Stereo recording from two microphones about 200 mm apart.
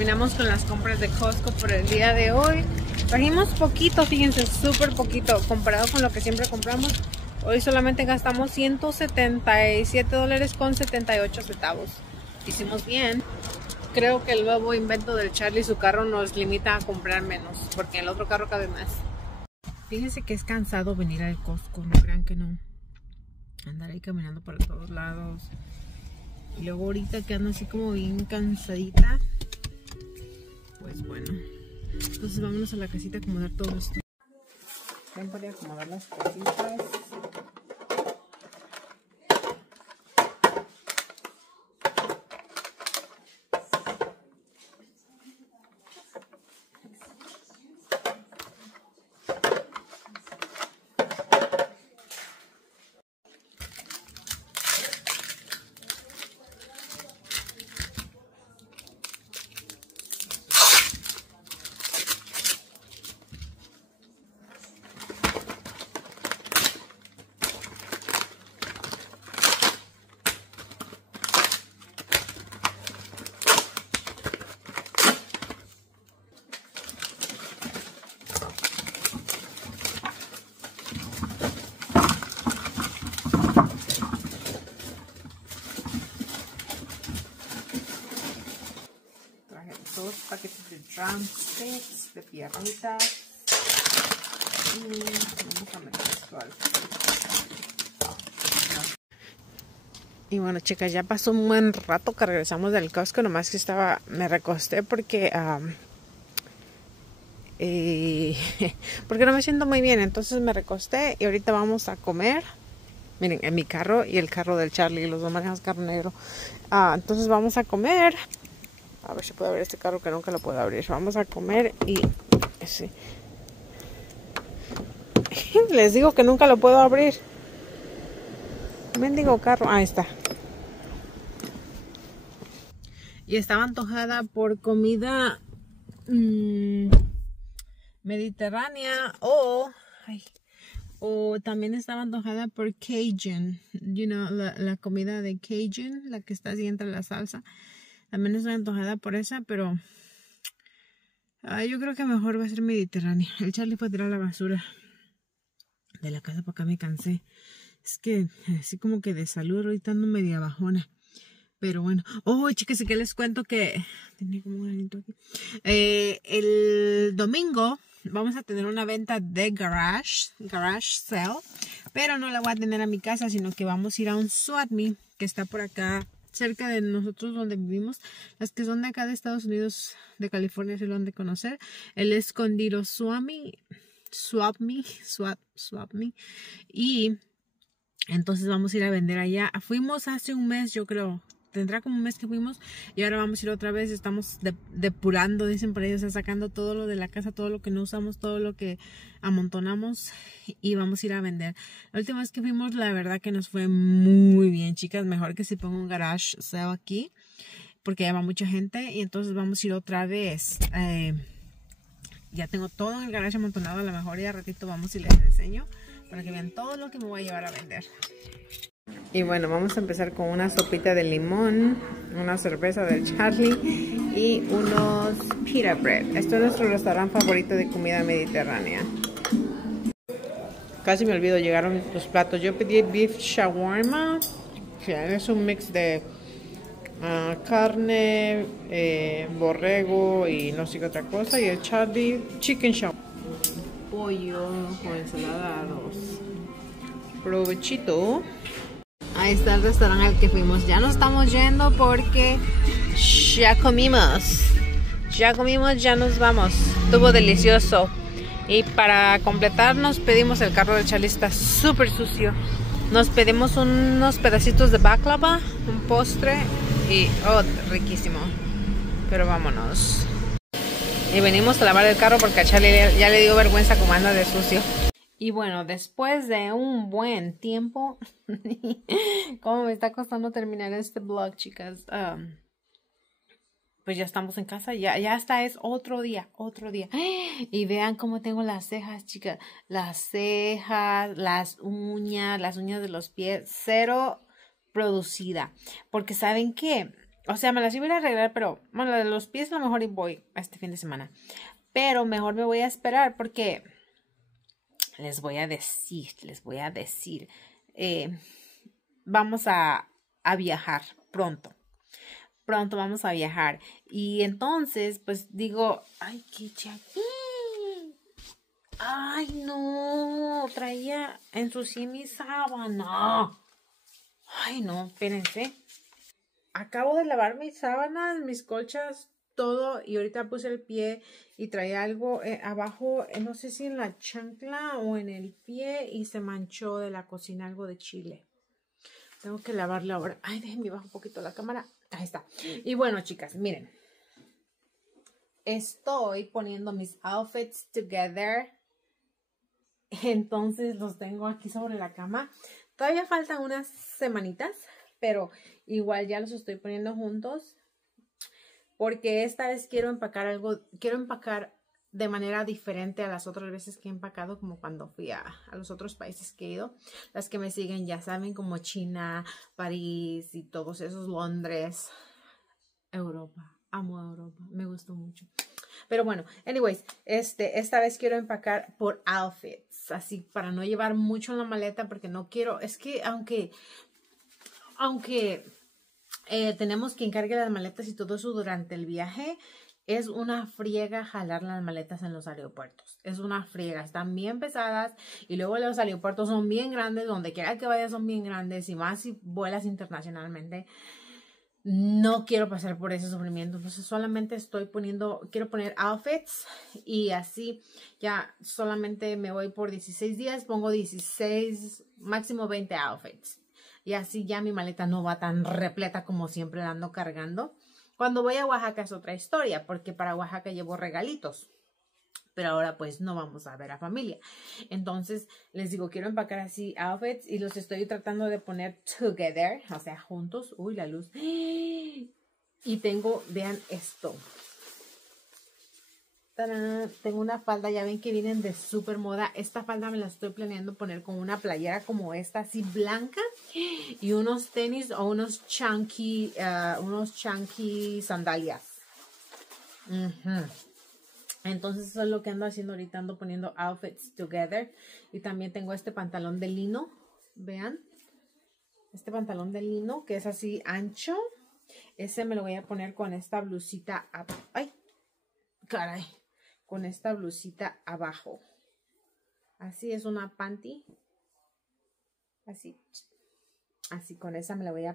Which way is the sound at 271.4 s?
Centre (ahead or behind).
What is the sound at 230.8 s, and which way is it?
Speech, 5° right (ahead or behind).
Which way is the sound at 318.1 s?
40° right (ahead or behind).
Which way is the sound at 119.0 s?
10° right (ahead or behind).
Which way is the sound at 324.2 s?
Centre (ahead or behind).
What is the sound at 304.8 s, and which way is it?
Speech, 10° right (ahead or behind).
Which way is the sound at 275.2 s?
5° right (ahead or behind).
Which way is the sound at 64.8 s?
Centre (ahead or behind).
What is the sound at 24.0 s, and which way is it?
Speech, 10° right (ahead or behind).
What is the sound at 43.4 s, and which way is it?
Music, 20° right (ahead or behind).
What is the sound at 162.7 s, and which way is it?
Speech, 5° right (ahead or behind).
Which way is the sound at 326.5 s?
5° right (ahead or behind).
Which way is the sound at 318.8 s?
15° right (ahead or behind).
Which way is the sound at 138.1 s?
Centre (ahead or behind).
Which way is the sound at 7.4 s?
Centre (ahead or behind).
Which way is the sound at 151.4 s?
5° right (ahead or behind).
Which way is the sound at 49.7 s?
Centre (ahead or behind).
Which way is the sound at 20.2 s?
5° right (ahead or behind).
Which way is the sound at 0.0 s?
10° right (ahead or behind).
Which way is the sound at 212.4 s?
10° right (ahead or behind).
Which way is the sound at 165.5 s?
5° right (ahead or behind).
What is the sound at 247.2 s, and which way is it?
Speech, centre (ahead or behind).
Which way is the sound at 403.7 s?
5° right (ahead or behind).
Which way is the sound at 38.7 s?
10° left (ahead or behind).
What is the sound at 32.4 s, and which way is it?
Speech, 5° right (ahead or behind).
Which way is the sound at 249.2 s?
15° left (ahead or behind).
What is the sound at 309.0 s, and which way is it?
Speech, 10° right (ahead or behind).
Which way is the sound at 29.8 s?
30° right (ahead or behind).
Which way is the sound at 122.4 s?
10° right (ahead or behind).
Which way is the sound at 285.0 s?
10° right (ahead or behind).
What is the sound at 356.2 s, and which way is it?
Speech, 5° right (ahead or behind).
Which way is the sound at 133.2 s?
5° right (ahead or behind).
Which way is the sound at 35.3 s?
10° right (ahead or behind).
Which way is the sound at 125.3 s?
5° right (ahead or behind).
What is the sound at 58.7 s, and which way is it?
Crumpling, 5° right (ahead or behind).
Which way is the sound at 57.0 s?
5° right (ahead or behind).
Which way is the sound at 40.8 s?
5° left (ahead or behind).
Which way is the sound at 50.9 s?
20° right (ahead or behind).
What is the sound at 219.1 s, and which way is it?
Speech, 10° left (ahead or behind).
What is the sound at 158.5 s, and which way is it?
Speech, 5° right (ahead or behind).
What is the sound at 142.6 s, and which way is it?
Speech, centre (ahead or behind).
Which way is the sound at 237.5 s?
Centre (ahead or behind).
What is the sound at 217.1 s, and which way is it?
Speech, 10° right (ahead or behind).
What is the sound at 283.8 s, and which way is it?
Speech, 10° right (ahead or behind).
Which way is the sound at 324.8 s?
10° right (ahead or behind).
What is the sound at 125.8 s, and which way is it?
Speech, 15° right (ahead or behind).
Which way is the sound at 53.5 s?
Centre (ahead or behind).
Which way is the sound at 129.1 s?
15° right (ahead or behind).